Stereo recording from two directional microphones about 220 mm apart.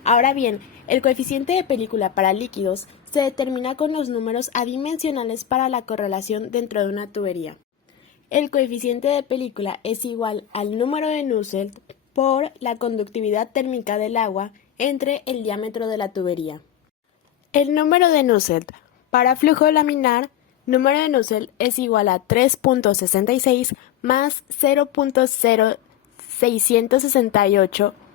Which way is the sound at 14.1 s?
30° left (ahead or behind).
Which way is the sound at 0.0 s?
35° left (ahead or behind).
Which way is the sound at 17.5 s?
40° left (ahead or behind).